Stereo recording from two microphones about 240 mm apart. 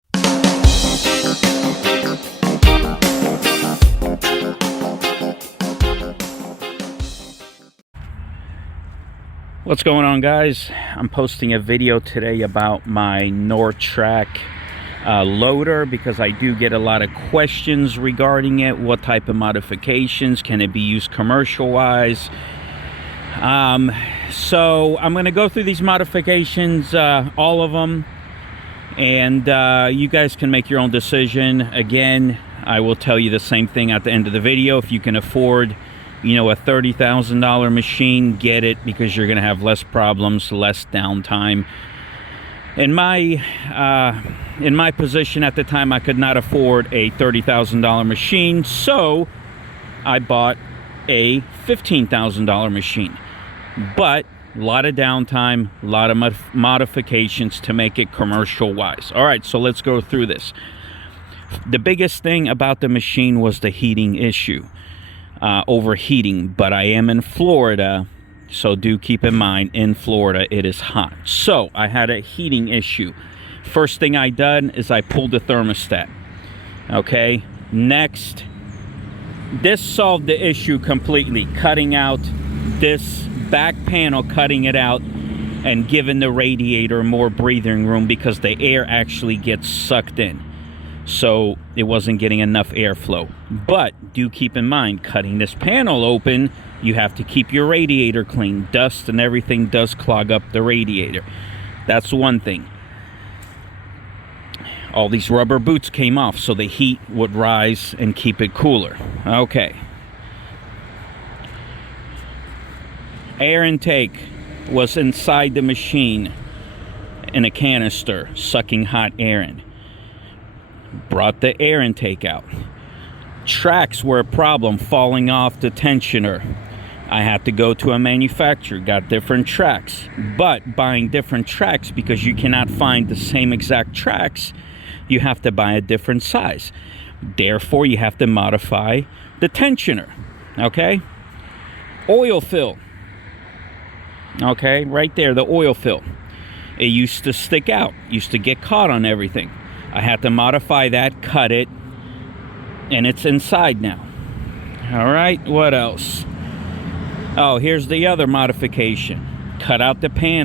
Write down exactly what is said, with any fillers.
What's going on, guys? I'm posting a video today about my Nortrac uh, loader because I do get a lot of questions regarding it. What type of modifications? Can it be used commercial wise? Um, so I'm going to go through these modifications, uh, all of them, and uh, you guys can make your own decision. Again, I will tell you the same thing at the end of the video. If you can afford, you know, a thirty thousand dollar machine, get it, because you're going to have less problems, less downtime. In my uh, in my position at the time, I could not afford a thirty thousand dollar machine, so I bought a fifteen thousand dollar machine. But a lot of downtime, a lot of mod modifications to make it commercial wise. All right, so let's go through this. The biggest thing about the machine was the heating issue. Uh, overheating, but I am in Florida, so do keep in mind, in Florida it is hot. So I had a heating issue. First thing I done is I pulled the thermostat. Okay, next, this solved the issue completely, cutting out this back panel, cutting it out and giving the radiator more breathing room, because the air actually gets sucked in. So it wasn't getting enough airflow. But do keep in mind, cutting this panel open, you have to keep your radiator clean. Dust and everything does clog up the radiator. That's one thing. All these rubber boots came off, so the heat would rise and keep it cooler. Okay. Air intake was inside the machine in a canister, sucking hot air in. Brought the air intake out. Tracks were a problem, falling off the tensioner. I had to go to a manufacturer, got different tracks. But buying different tracks, because you cannot find the same exact tracks, you have to buy a different size. Therefore, you have to modify the tensioner. Okay? Oil fill. Okay, right there, the oil fill. It used to stick out, used to get caught on everything. I had to modify that, cut it, and it's inside now. All right, what else? Oh, here's the other modification. Cut out the pan.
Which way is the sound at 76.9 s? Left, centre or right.
Right.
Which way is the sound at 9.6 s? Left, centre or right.
Right.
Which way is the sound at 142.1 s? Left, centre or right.
Right.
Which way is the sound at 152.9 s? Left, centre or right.
Right.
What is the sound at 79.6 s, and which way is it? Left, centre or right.
Speech, right.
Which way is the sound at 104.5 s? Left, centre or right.
Right.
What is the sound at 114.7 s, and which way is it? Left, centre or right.
Speech, right.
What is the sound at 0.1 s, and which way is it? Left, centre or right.
Music, centre.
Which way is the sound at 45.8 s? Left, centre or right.
Right.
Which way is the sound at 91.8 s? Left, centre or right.
Right.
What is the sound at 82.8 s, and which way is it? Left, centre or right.
Speech, right.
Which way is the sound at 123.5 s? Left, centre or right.
Right.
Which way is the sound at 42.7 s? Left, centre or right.
Right.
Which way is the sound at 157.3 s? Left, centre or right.
Right.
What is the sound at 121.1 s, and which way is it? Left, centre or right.
Speech, right.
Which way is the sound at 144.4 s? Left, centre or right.
Right.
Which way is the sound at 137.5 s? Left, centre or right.
Right.